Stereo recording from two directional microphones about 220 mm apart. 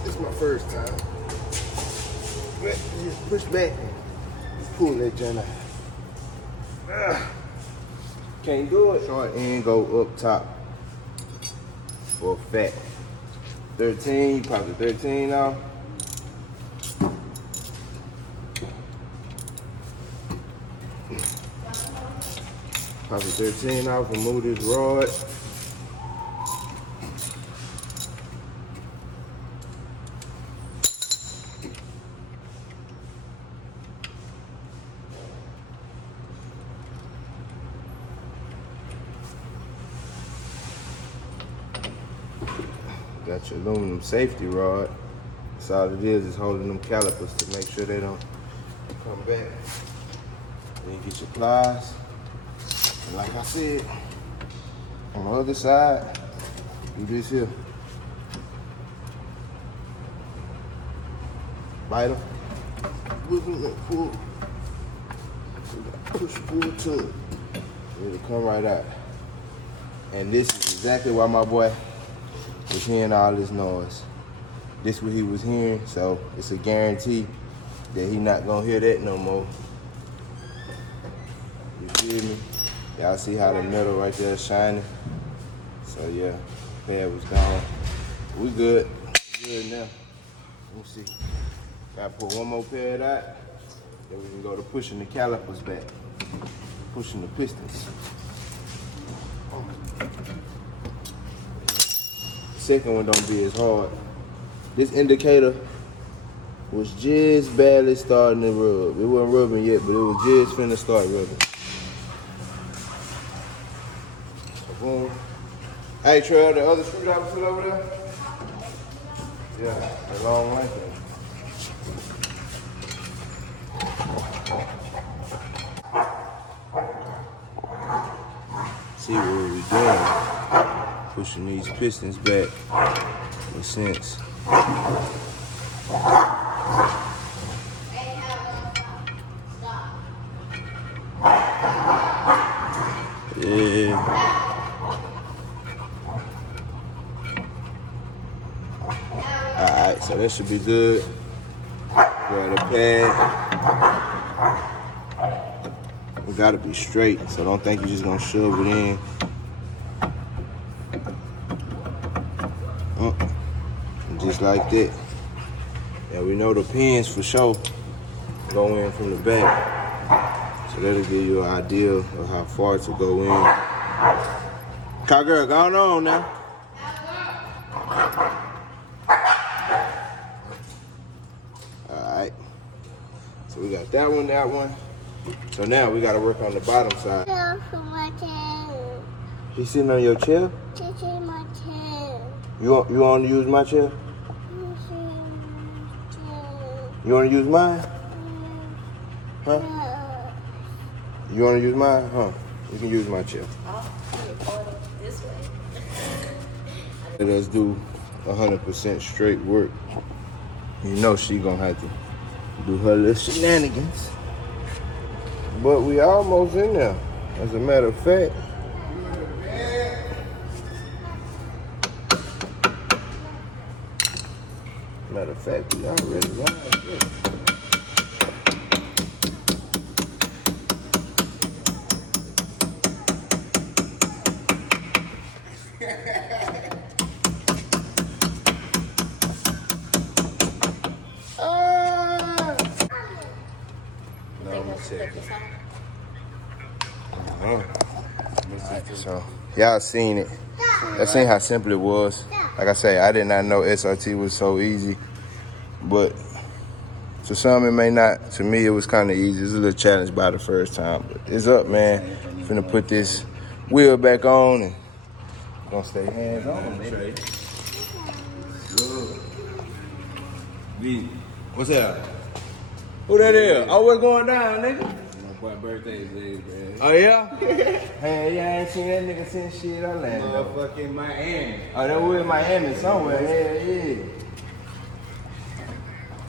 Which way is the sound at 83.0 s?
25° left (ahead or behind).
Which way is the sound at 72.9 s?
25° left (ahead or behind).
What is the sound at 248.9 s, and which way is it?
Speech, 20° left (ahead or behind).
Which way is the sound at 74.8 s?
25° left (ahead or behind).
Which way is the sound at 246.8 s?
5° right (ahead or behind).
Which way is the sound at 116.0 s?
30° left (ahead or behind).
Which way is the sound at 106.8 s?
20° left (ahead or behind).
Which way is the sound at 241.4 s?
10° right (ahead or behind).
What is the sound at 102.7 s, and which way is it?
Speech, 25° left (ahead or behind).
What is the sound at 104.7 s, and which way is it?
Speech, 25° left (ahead or behind).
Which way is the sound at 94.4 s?
25° left (ahead or behind).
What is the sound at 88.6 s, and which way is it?
Speech, 25° left (ahead or behind).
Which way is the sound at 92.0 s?
20° left (ahead or behind).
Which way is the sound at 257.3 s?
25° left (ahead or behind).